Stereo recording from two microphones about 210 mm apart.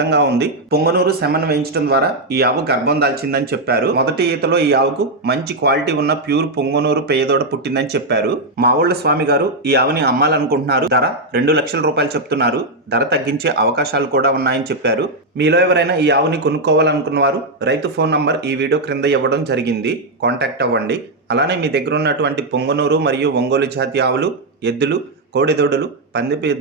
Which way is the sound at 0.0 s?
55° right (ahead or behind).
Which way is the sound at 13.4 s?
50° right (ahead or behind).